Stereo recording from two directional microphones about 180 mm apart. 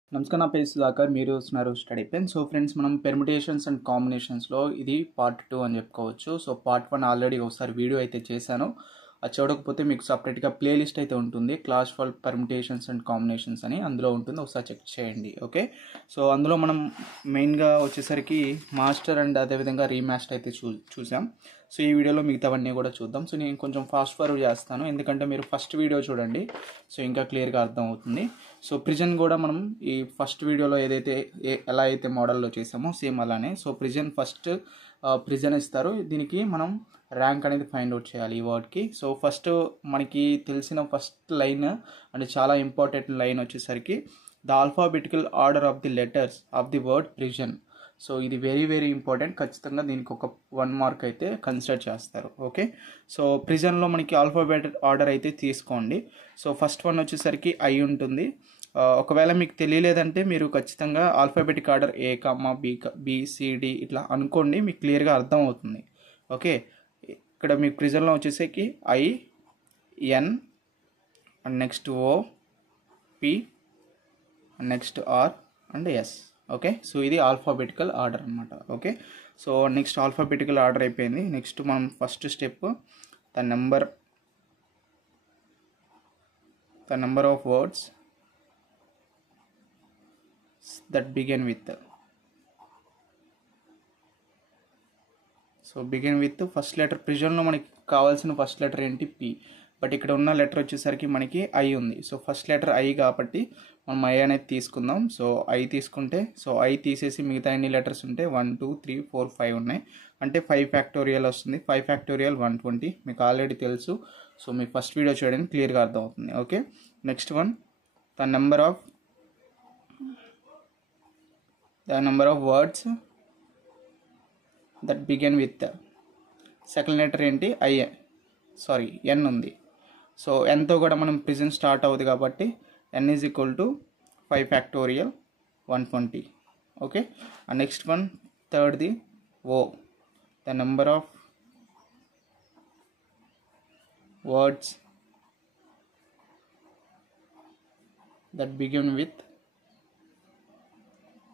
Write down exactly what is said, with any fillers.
నమస్కారం, నా పేరు సుధాకర్, మీరు చూస్తున్నారు స్టడీ పెన్. సో ఫ్రెండ్స్, మనం పెర్ముటేషన్స్ అండ్ కాంబినేషన్స్లో ఇది పార్ట్ టూ అని చెప్పుకోవచ్చు. సో పార్ట్ వన్ ఆల్రెడీ ఒకసారి వీడియో అయితే చేశాను. అది చూడకపోతే మీకు సపరేట్గా ప్లేలిస్ట్ అయితే ఉంటుంది, class for permutations and combinations అని, అందులో ఉంటుంది, ఒకసారి చెక్ చేయండి. ఓకే, సో అందులో మనం మెయిన్గా వచ్చేసరికి మాస్టర్ అండ్ అదేవిధంగా రీమాస్టర్ అయితే చూ చూసాం సో ఈ వీడియోలో మిగతావన్నీ కూడా చూద్దాం. సో నేను కొంచెం ఫాస్ట్ ఫార్వర్డ్ చేస్తాను, ఎందుకంటే మీరు ఫస్ట్ వీడియో చూడండి, సో ఇంకా క్లియర్గా అర్థం అవుతుంది. సో ప్రిజన్ కూడా మనం ఈ ఫస్ట్ వీడియోలో ఏదైతే ఎలా అయితే మోడల్లో చేసామో సేమ్ అలానే. సో ప్రిజన్ ఫస్ట్ ప్రిజన్ ఇస్తారు, దీనికి మనం ర్యాంక్ అనేది ఫైండ్ అవుట్ చేయాలి ఈ వర్డ్కి. సో ఫస్ట్ మనకి తెలిసిన ఫస్ట్ లైన్ అంటే చాలా ఇంపార్టెంట్ లైన్ వచ్చేసరికి the alphabetical order of the letters of the word prison. So ఇది వెరీ వెరీ ఇంపార్టెంట్, ఖచ్చితంగా దీనికి ఒక వన్ మార్క్ అయితే కన్సిడర్ చేస్తారు. ఓకే, సో ప్రిజన్లో మనకి ఆల్ఫాబెట్ ఆర్డర్ అయితే తీసుకోండి. సో ఫస్ట్ వన్ వచ్చేసరికి ఐ ఉంటుంది. ఒకవేళ మీకు తెలియలేదంటే మీరు ఖచ్చితంగా ఆల్ఫాబెటిక్ ఆర్డర్ ఏ కామా బీ బీసీడి ఇట్లా అనుకోండి, మీకు క్లియర్గా అర్థం అవుతుంది. ఓకే, ఇక్కడ మీకు ప్రిజన్లో వచ్చేసరికి I N and next O P and next are and yes. Okay, so ఇది ఆల్ఫాబెటికల్ ఆర్డర్ అనమాట. Okay, so next alphabetical order అయిపోయింది. నెక్స్ట్ మనం first step the number the number of words that begin with. So begin with first letter. ప్రిజన్లో మనకి కావాల్సిన first letter ఏంటి? P. But ఇక్కడ ఉన్న letter వచ్చేసరికి మనకి ఐ ఉంది. సో ఫస్ట్ లెటర్ ఐ కాబట్టి మనం ఐ అనేది తీసుకుందాం. సో ఐ తీసుకుంటే సో ఐ తీసేసి మిగతా ఎన్ని లెటర్స్ ఉంటే one two three four five ఉన్నాయి, అంటే ఫైవ్ ఫ్యాక్టోరియల్ వస్తుంది. ఫైవ్ ఫ్యాక్టోరియల్ వన్ ట్వంటీ మీకు ఆల్రెడీ తెలుసు. సో మీకు ఫస్ట్ వీడియో చూడండి, క్లియర్గా అర్థం అవుతుంది. Okay, next one the number of the number of words that begin with the second letter ఏంటి? ఐ సారీ ఎన్ ఉంది. సో ఎన్తో కూడా మనం ప్రిజన్ స్టార్ట్ అవుతుంది కాబట్టి ఎన్ is equal to five factorial one twenty. Okay, next one థర్డ్ది oh the number of words that begin with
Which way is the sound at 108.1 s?
40° right (ahead or behind).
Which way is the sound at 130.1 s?
40° right (ahead or behind).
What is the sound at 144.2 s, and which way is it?
Speech, 40° right (ahead or behind).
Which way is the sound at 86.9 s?
45° right (ahead or behind).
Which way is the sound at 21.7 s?
40° right (ahead or behind).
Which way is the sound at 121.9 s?
40° right (ahead or behind).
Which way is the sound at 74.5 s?
45° right (ahead or behind).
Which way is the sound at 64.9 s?
45° right (ahead or behind).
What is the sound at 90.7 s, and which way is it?
Speech, 45° right (ahead or behind).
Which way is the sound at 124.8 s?
40° right (ahead or behind).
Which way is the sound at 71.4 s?
45° right (ahead or behind).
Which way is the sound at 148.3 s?
35° right (ahead or behind).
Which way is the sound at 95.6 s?
45° right (ahead or behind).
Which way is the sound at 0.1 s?
30° right (ahead or behind).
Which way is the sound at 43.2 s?
35° right (ahead or behind).